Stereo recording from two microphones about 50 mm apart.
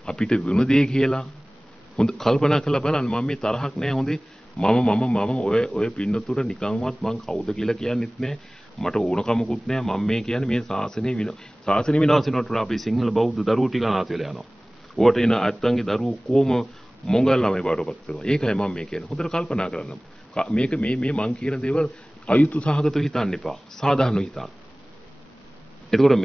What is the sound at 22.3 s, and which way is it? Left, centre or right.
A man's voice, left.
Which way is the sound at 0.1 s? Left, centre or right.
Centre.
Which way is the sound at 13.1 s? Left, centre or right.
Centre.